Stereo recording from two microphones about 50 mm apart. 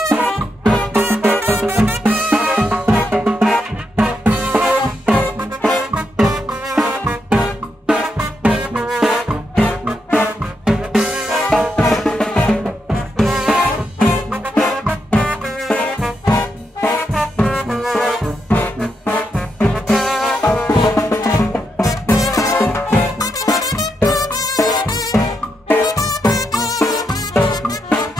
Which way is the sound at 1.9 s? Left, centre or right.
Right.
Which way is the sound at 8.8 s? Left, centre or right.
Centre.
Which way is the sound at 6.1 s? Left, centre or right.
Centre.